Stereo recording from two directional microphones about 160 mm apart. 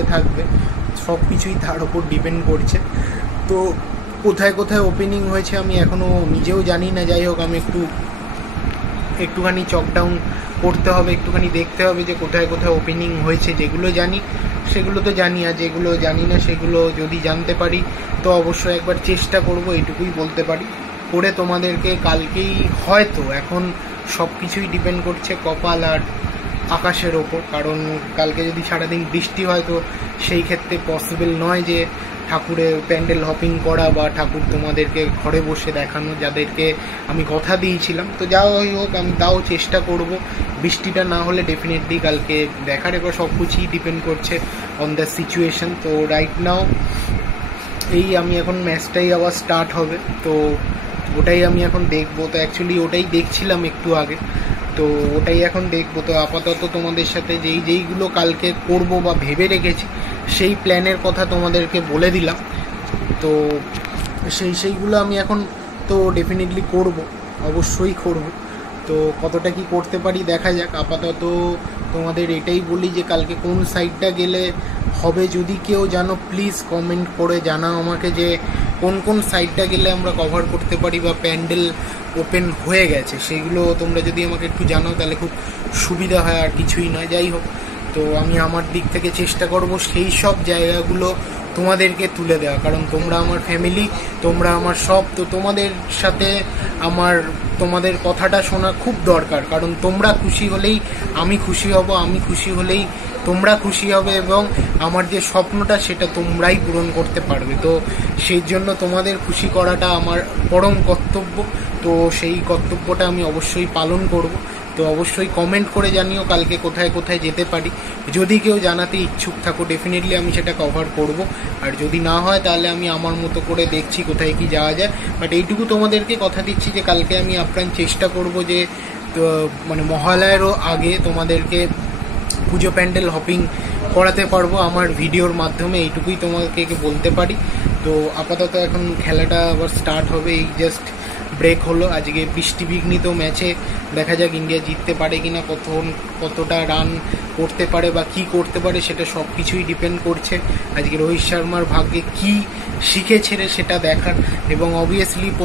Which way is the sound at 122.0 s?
10° right (ahead or behind).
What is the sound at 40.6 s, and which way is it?
Speech, 15° right (ahead or behind).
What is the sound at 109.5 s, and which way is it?
Speech, 5° right (ahead or behind).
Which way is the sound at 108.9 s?
15° right (ahead or behind).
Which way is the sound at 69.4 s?
10° right (ahead or behind).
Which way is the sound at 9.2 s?
10° right (ahead or behind).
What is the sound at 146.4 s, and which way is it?
Speech, 5° right (ahead or behind).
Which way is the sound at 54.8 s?
10° right (ahead or behind).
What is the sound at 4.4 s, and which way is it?
Speech, 5° right (ahead or behind).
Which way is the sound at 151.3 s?
5° right (ahead or behind).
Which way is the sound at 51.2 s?
10° right (ahead or behind).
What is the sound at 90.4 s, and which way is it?
Speech, 10° right (ahead or behind).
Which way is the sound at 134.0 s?
5° right (ahead or behind).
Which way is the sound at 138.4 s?
15° right (ahead or behind).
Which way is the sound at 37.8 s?
15° right (ahead or behind).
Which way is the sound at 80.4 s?
Centre (ahead or behind).